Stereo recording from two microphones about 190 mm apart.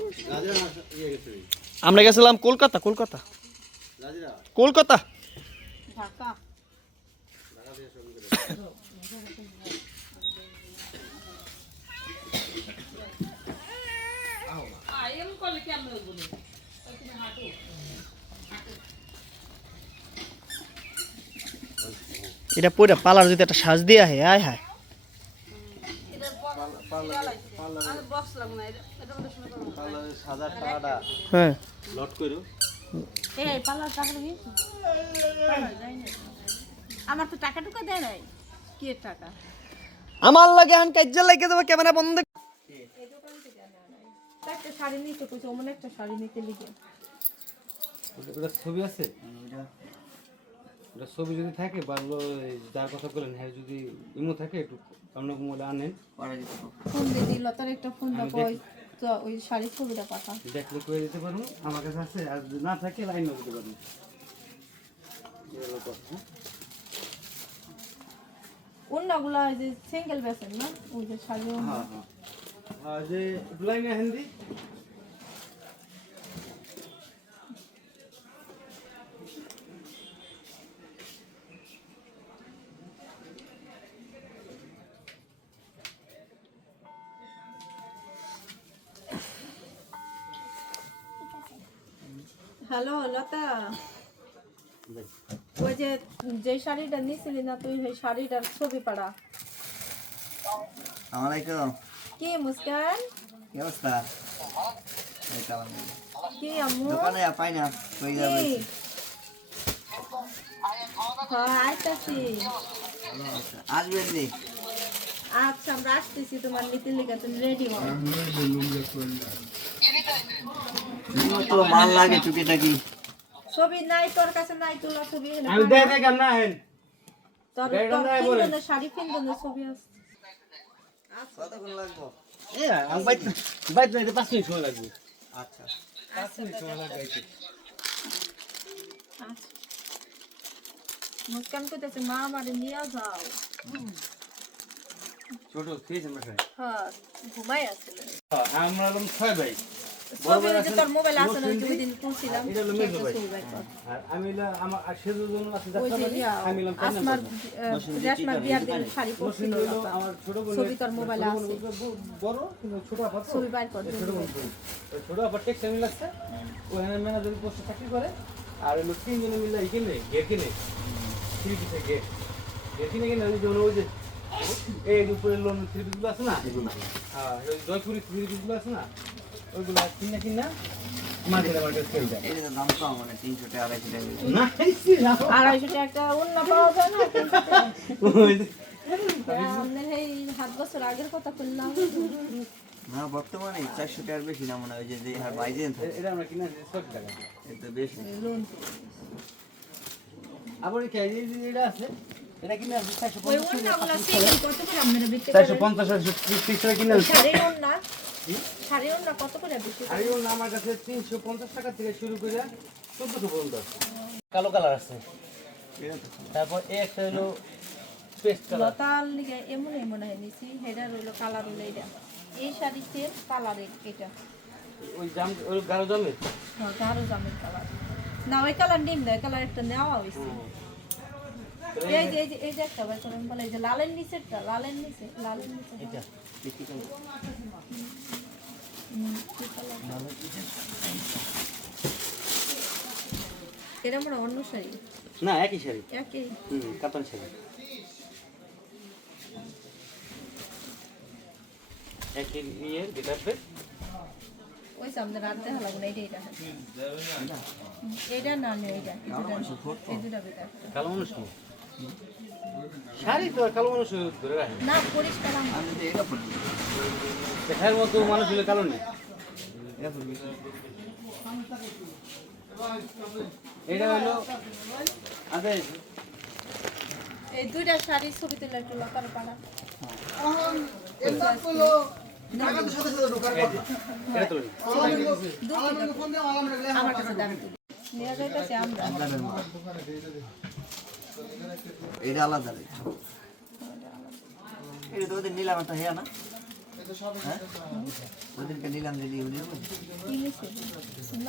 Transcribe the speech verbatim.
আমরা গেছিলাম Kolkata Kolkata Kolkata Dhaka IM call কেমন বলে তুমি হাঁটো এটা পুরো পালার যদি একটা সাজ দিয়া হে আয় হায় এটা পালার বক্স লাগা না এটা মধ্যে শুনে করব পালার সাজার টাকাটা হ্যাঁ লট কইরো এই পালার টাকা কি পালা যাই না আমার তো টাকা টুকা দেয় নাই কি এর টাকা আমার লাগে আন কাজে লাগে দেব ক্যামেরা বন্ধ এই দোকান থেকে আনা নাই একটা শাড়ি নিতে কইছো ওমন একটা শাড়ি নিতে লিখে ওটা ছবি আছে এটা এটা ছবি যদি থাকে বাংলো যার কথা বলেন হ্যাঁ যদি ইমো থাকে একটু আমরা মোবাইলে আনেন পরে দিতে ফোন দিয়ে দিল তার একটা ফোন দাও কই তো ওই শাড়ি ছবিটা পাঠা দেখলে কই দিতে পারবো আমার কাছে আছে আর না থাকে লাইন দিতে পারবো এলো কথা ওন্নাগুলা যে সিঙ্গেল বেসেন না ওই যে শাড়ি হ্যাঁ হ্যাঁ আর যে লাইনে হিন্দি হ্যালো লতা ওই যে যে শাড়িটা নিছিলি না তুই সেই শাড়িটার ছবি পাড়া আসসালামু আলাইকুম কি মুস্কান কি অবস্থা এই কেমন কি আম্মু দোকানে পাই না কই যাবে হ্যাঁ আইতাছি আসবেন নি আচ্ছা আমরা আসতেছি তোমার নিতে লিখা তুমি রেডি হও তো মাল লাগে টুকিটাকি ছবি নাই তোর কাছে নাই তোলা ছবি আমি দে দে কেন না হেন তোর তোর শাড়ি পিনদনে ছবি আছে আচ্ছা কত কোন লাগবে এ আমি বাইত বাইত যাইতে পাঁচ মিনিট সময় লাগবে আচ্ছা পাঁচ মিনিট সময় লাগবে আচ্ছা মুস্কান কইতেছে মা আমারে নিয়া যাও ছোট খেয়েছ আমরা হ্যাঁ ঘুমাই আছিল আমরা লম ছয় ভাই ছবি যে তোর মোবাইল আছে না ওই দিন পৌঁছিলাম এটা লম ভাই আর আমি আমার সেজুর জন্য আছে যাত্রা আমি লম আসমার রেশমা বিয়ার দিন শাড়ি পরছিল আমার ছোট বোন ছবি তোর মোবাইল আছে বড় কিন্তু ছোট আপা ছবি বাইর করে ছোট বোন ছোট আপা টেক্সট আমি লাগছে ওখানে ম্যানেজার পোস্ট চাকরি করে আর হলো তিনজনে মিলে এখানে গেট কিনে থ্রি পিসে গেট গেট কিনে কিনে যেমন ওই যে এই উপরে লোন থ্রি পিসগুলো আছে না হ্যাঁ ওই জয়পুরি থ্রি পিসগুলো আছে না ওইগুলো কিনে কিনা মাঝে মাঝে সেল দেয় এর দাম কম মানে তিনশো টাকা আড়াইশো টাকা না আড়াইশো টাকা একটা অন্য পাওয়া যায় না আমরা এই সাত বছর আগের কথা বললাম না বর্তমানে চারশো টাকার বেশি না মনে হয় যে যে আর বাইজেন এটা আমরা কিনা ছয়শো টাকা এটা বেশি লোন আবার কি এটা আছে এটা কিনা চারশো পঞ্চাশ টাকা কত করে আমরা বিক্রি করি চারশো পঞ্চাশ ত্রিশ টাকা কিনা সাড়ে ওন না সাড়ে ওন না কত করে বিক্রি সাড়ে ওন আমার কাছে তিনশো পঞ্চাশ টাকা থেকে শুরু করে চৌদ্দশো পর্যন্ত কালো কালার আছে তারপর এই একটা হলো পেস্ট কালার লতাল লিগে এমন এমন হয় নিছি হেডার হলো কালার হলো এটা এই শাড়িতে কালার এটা ওই জাম ওই গাঢ় জামের হ্যাঁ গাঢ় জামের কালার না ওই কালার নিম না কালার একটা নেওয়া হইছে এই যে এই যে একটা ভাই কোন বলে যে লালের নিচেরটা লালের নিচে লালের নিচে এটা দেখি কেন হুম কি কালার লালের নিচে এটা মানে অন্য শাড়ি না একই শাড়ি একই হুম কাতান শাড়ি একই নিয়ে দেখাবে ওই সামনে রাখতে হলো না এইটা এটা না এটা না না এটা এই দুটো বেটা কালো মানুষ কি শাড়ি তো কালো মানুষ ধরে রাখে না পরিষ্কার আমি যে এটা পড়ি দেখার মতো মানুষ হলে কালো না এটা পড়বি এটা হলো আদে এই দুইটা শাড়ি ছবি তুলে একটু লতার পাড়া হ্যাঁ এটা হলো নাগাদ সাথে সাথে ঢোকার কথা এটা তুলে দুটো ফোন দিয়ে আলাম রাখলে আমার কাছে দাম নিয়ে যাইতাছে আমরা এটা আলাদা রে এটা তো ওদের নিলাম তো হ্যাঁ না এটা সব হ্যাঁ ওদেরকে নিলাম দিলি উনি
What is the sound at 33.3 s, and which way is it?
Speech, 5° right (ahead or behind).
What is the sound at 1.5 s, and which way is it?
Speech, 5° left (ahead or behind).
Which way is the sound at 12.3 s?
65° left (ahead or behind).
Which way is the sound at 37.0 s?
5° left (ahead or behind).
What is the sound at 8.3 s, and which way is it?
Cough, 10° left (ahead or behind).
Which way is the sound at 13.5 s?
65° left (ahead or behind).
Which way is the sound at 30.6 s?
5° left (ahead or behind).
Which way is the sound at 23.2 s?
5° left (ahead or behind).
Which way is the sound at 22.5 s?
Centre (ahead or behind).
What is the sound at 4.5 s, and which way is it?
Speech, 5° left (ahead or behind).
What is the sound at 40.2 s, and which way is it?
Speech, 25° left (ahead or behind).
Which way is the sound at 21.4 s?
75° left (ahead or behind).